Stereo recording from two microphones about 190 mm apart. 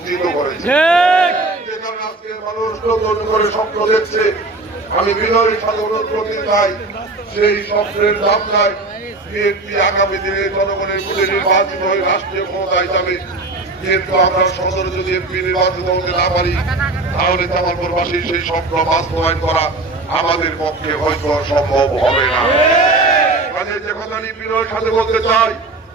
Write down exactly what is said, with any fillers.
আমি বিনয়ী সাধারণ প্রতি চাই সেই স্বপ্নের দাবনায় বিএনপি আগামী দিনে জনগণের ভোটে নির্বাচিত হয়ে রাষ্ট্রীয় ক্ষমতায় যাবে। কিন্তু আমরা সদরে যদি এমপি নির্বাচিত হতে না পারি তাহলে জামালপুরবাসীর সেই স্বপ্ন বাস্তবায়ন করা আমাদের পক্ষে হয়তো সম্ভব হবে না। যে কথাটি বিনয়ের সাথে বলতে চাই,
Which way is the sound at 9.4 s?
70° left (ahead or behind).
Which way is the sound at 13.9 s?
65° left (ahead or behind).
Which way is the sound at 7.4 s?
50° right (ahead or behind).